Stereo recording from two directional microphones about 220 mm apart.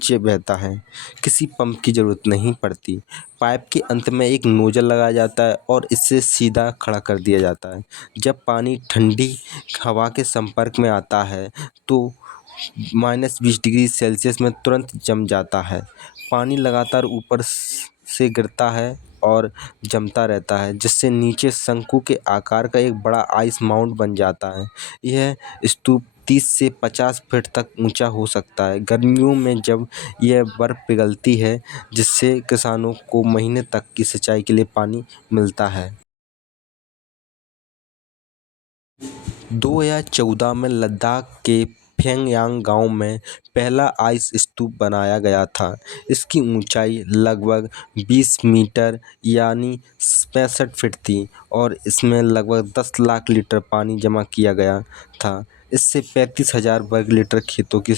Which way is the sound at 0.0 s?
50° left (ahead or behind).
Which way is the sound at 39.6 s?
40° left (ahead or behind).